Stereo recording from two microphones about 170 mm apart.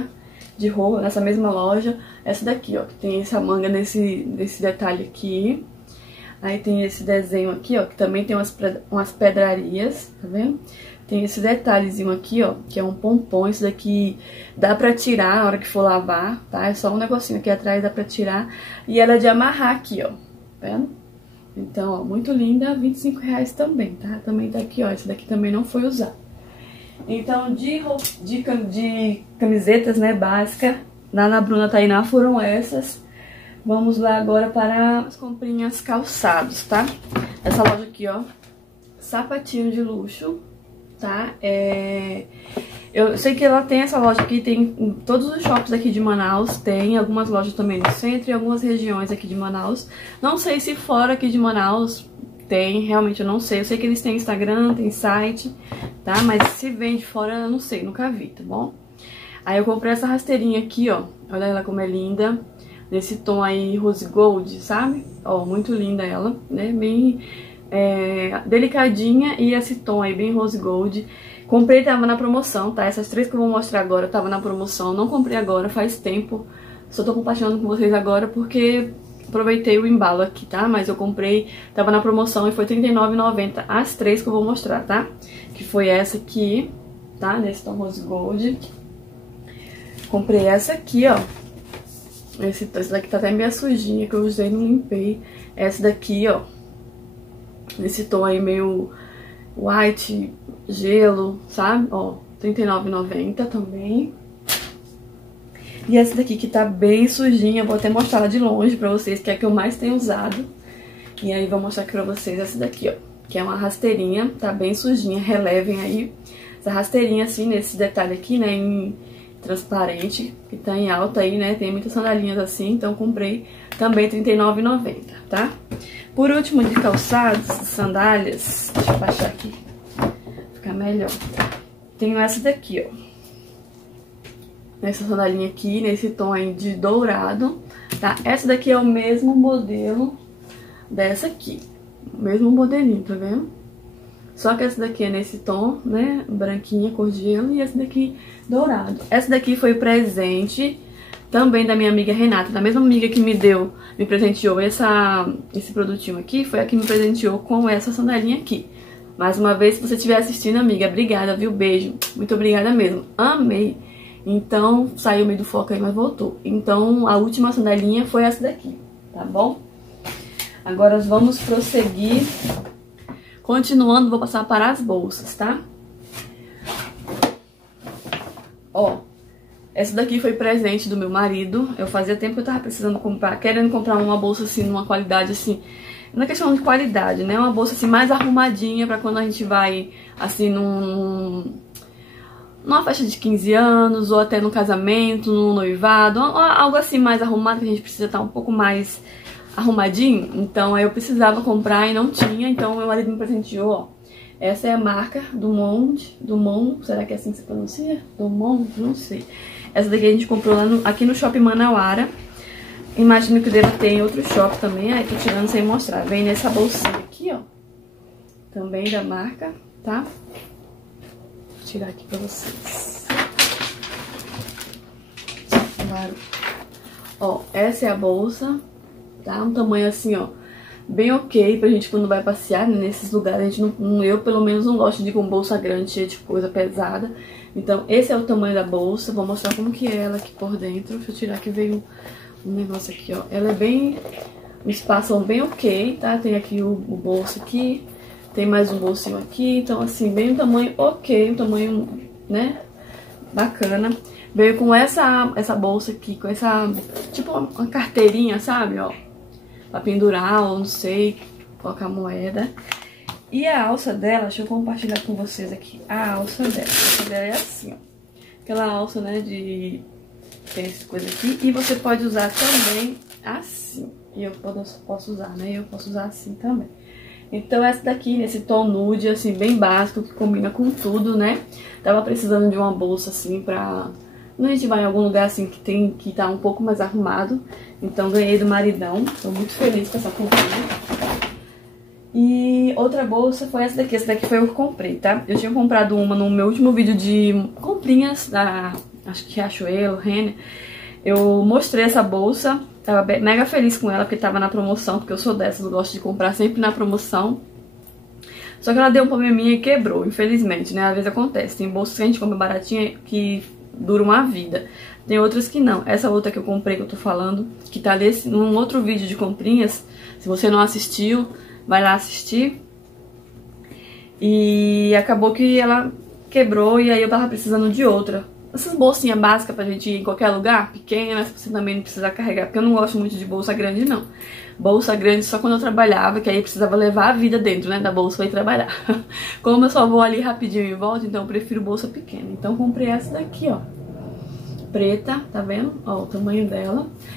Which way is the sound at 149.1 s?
5° right (ahead or behind).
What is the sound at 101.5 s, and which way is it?
Speech, 5° right (ahead or behind).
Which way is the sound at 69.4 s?
5° right (ahead or behind).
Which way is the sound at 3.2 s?
15° right (ahead or behind).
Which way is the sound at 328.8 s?
10° right (ahead or behind).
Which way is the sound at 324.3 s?
10° right (ahead or behind).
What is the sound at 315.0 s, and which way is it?
Speech, 5° right (ahead or behind).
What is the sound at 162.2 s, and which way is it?
Speech, 10° right (ahead or behind).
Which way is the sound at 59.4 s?
5° right (ahead or behind).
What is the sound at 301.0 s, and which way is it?
Speech, 10° right (ahead or behind).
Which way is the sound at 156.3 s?
Centre (ahead or behind).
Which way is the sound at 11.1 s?
20° right (ahead or behind).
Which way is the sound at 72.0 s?
10° right (ahead or behind).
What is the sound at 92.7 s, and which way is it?
Speech, 10° right (ahead or behind).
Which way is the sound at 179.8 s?
10° right (ahead or behind).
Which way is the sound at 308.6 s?
10° right (ahead or behind).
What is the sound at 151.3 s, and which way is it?
Speech, 10° right (ahead or behind).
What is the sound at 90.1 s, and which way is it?
A woman's voice, 20° right (ahead or behind).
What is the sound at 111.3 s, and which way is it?
Speech, 15° right (ahead or behind).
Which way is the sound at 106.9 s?
10° right (ahead or behind).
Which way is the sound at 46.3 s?
10° right (ahead or behind).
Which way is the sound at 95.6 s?
10° right (ahead or behind).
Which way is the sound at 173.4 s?
Centre (ahead or behind).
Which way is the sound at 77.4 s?
10° right (ahead or behind).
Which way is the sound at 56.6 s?
10° right (ahead or behind).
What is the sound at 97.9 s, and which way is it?
Speech, 15° right (ahead or behind).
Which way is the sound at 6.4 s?
20° right (ahead or behind).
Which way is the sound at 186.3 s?
5° right (ahead or behind).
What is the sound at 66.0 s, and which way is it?
Speech, 5° right (ahead or behind).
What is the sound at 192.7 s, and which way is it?
A woman's voice, 5° right (ahead or behind).